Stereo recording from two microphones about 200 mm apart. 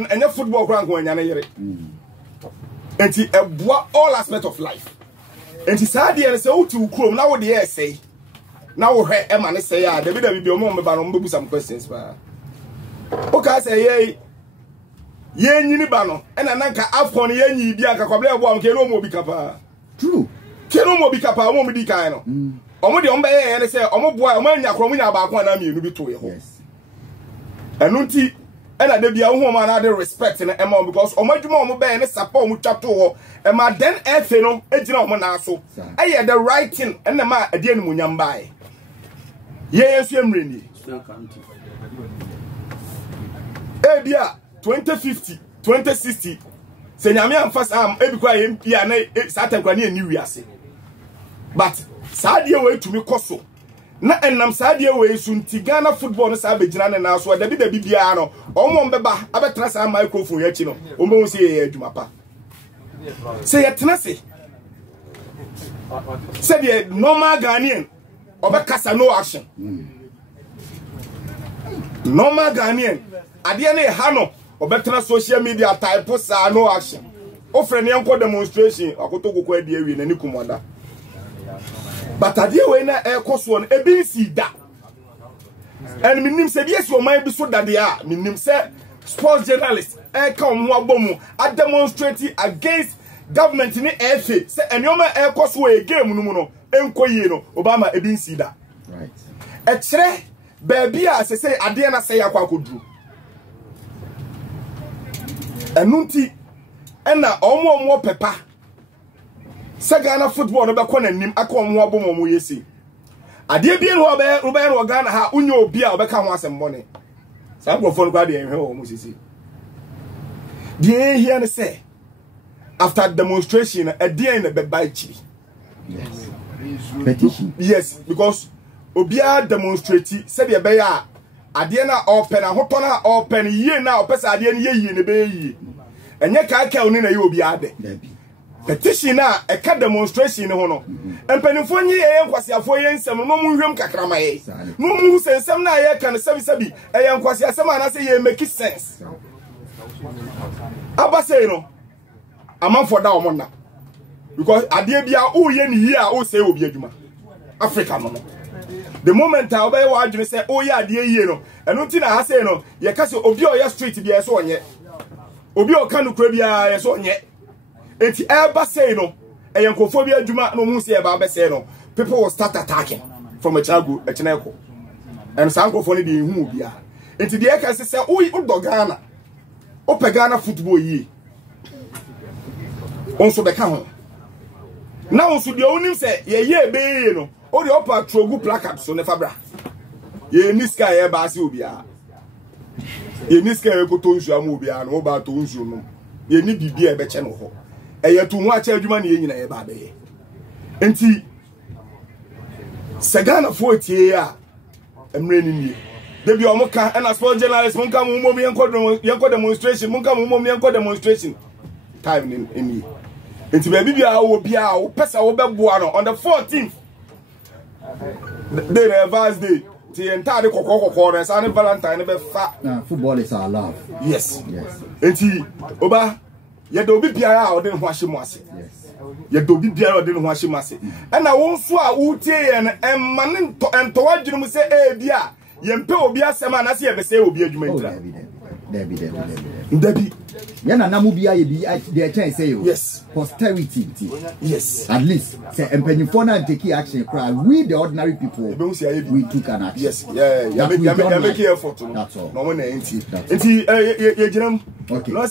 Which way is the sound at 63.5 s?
15° right (ahead or behind).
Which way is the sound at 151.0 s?
15° right (ahead or behind).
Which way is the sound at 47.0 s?
15° right (ahead or behind).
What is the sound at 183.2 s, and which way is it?
Speech, 15° right (ahead or behind).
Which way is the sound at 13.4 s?
20° right (ahead or behind).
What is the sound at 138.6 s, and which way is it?
Speech, 15° right (ahead or behind).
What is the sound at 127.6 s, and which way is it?
A man's voice, 15° right (ahead or behind).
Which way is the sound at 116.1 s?
15° right (ahead or behind).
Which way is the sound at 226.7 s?
15° right (ahead or behind).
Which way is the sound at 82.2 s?
15° right (ahead or behind).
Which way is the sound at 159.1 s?
15° right (ahead or behind).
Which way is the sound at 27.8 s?
20° right (ahead or behind).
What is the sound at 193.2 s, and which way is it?
Speech, 15° right (ahead or behind).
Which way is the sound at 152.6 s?
15° right (ahead or behind).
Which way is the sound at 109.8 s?
15° right (ahead or behind).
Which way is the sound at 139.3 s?
15° right (ahead or behind).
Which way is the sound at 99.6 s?
15° right (ahead or behind).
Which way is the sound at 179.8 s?
15° right (ahead or behind).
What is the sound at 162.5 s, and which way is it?
Speech, 15° right (ahead or behind).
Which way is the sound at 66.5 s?
15° right (ahead or behind).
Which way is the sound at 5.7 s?
15° right (ahead or behind).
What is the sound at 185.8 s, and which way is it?
A man's voice, 15° right (ahead or behind).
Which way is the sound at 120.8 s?
20° right (ahead or behind).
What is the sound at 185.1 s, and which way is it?
Speech, 15° right (ahead or behind).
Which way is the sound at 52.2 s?
15° right (ahead or behind).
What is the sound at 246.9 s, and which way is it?
Speech, 60° right (ahead or behind).